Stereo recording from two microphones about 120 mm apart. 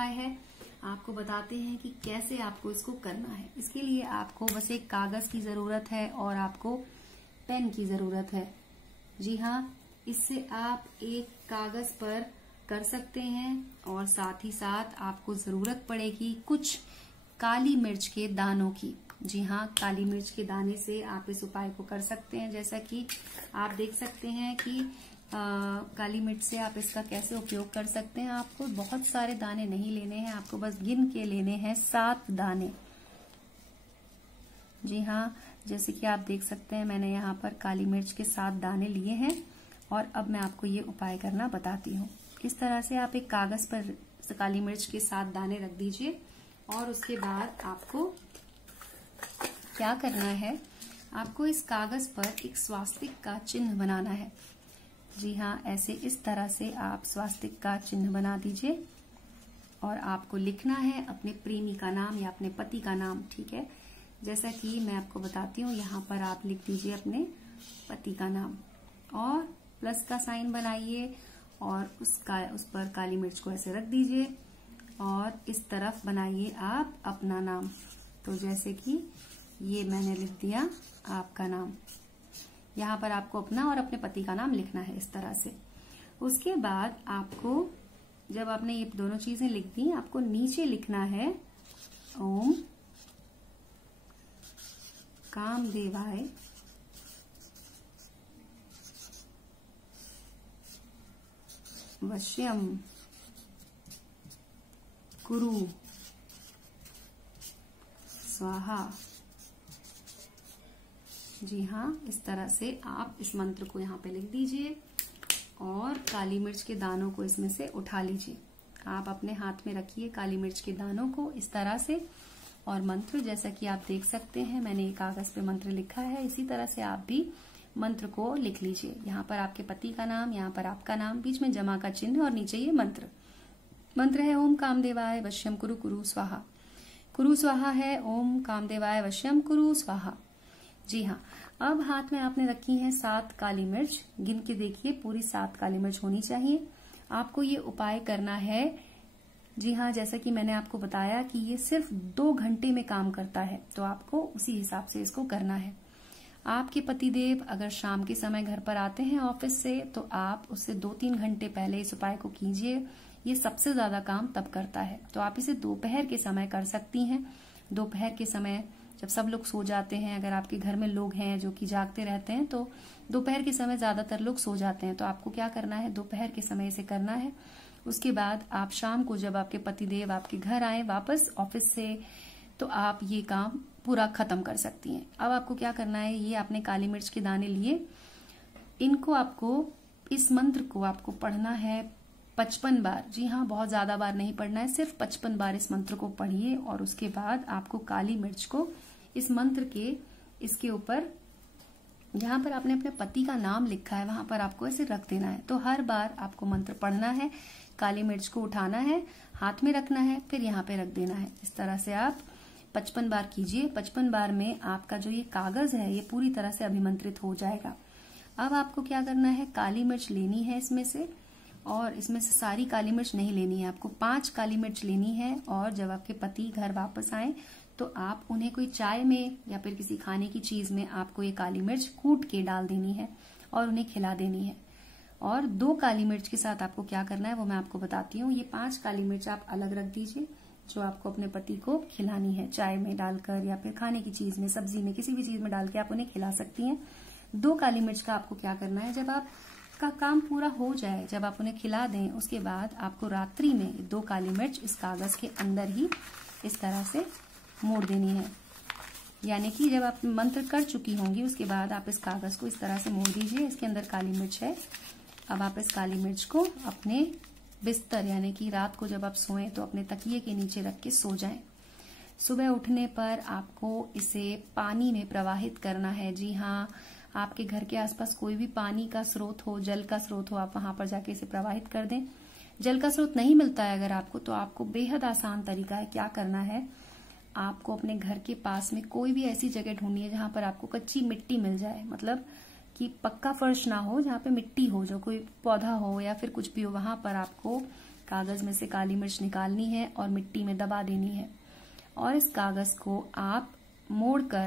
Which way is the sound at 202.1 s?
5° left (ahead or behind).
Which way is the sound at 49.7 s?
Centre (ahead or behind).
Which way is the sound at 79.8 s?
25° left (ahead or behind).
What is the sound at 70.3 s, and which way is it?
A woman's voice, 15° left (ahead or behind).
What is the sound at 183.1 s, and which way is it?
Speech, centre (ahead or behind).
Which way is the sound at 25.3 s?
Centre (ahead or behind).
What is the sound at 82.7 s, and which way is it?
A woman's voice, 10° left (ahead or behind).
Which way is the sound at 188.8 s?
10° right (ahead or behind).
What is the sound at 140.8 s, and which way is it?
A woman's voice, centre (ahead or behind).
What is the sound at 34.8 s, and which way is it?
A woman's voice, 15° left (ahead or behind).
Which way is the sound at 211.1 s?
Centre (ahead or behind).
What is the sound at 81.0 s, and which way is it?
A woman's voice, centre (ahead or behind).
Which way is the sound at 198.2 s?
5° left (ahead or behind).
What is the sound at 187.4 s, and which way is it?
Speech, 10° right (ahead or behind).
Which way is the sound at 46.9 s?
15° right (ahead or behind).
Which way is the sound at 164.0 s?
10° right (ahead or behind).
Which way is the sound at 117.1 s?
5° left (ahead or behind).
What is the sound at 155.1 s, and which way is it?
Speech, centre (ahead or behind).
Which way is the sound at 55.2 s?
10° left (ahead or behind).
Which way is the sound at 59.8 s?
5° left (ahead or behind).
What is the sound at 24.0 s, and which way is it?
Speech, 15° right (ahead or behind).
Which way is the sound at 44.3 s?
5° left (ahead or behind).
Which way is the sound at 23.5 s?
5° right (ahead or behind).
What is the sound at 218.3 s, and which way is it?
A woman's voice, 5° right (ahead or behind).